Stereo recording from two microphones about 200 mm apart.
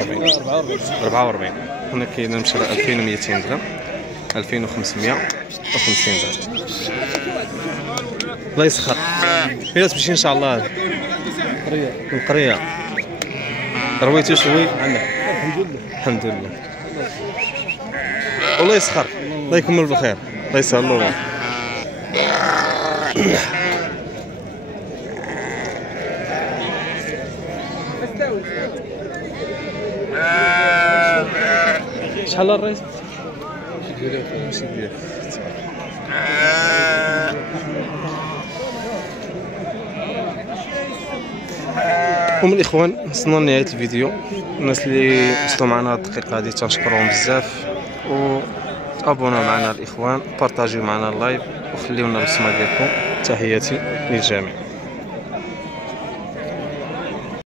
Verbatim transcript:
أربعة وأربعين. هنا كاينه مشرا ألفين ومئتين درهم، ألفين وخمسمائة وخمسين درهم. الله يسخر. فين تمشي ان شاء الله؟ القريه. القريه رويتو شوي؟ الحمد لله الحمد لله. والله يسخر. الله يكمل بالخير. الله يسهل الله. شحال الريس؟ هم الاخوان وصلنا لنهايه الفيديو. الناس اللي وصلوا معنا هاد الدقيقه هادي تنشكرهم بزاف، و تابوناو معنا الاخوان، بارطاجيو معنا اللايف وخليو لنا البصمه ديالكم. تحياتي للجميع.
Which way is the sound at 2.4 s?
Centre (ahead or behind).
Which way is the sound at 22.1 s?
65° left (ahead or behind).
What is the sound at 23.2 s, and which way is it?
Sheep, 10° right (ahead or behind).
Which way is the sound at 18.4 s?
5° right (ahead or behind).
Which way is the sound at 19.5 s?
5° right (ahead or behind).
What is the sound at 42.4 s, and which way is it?
Speech, centre (ahead or behind).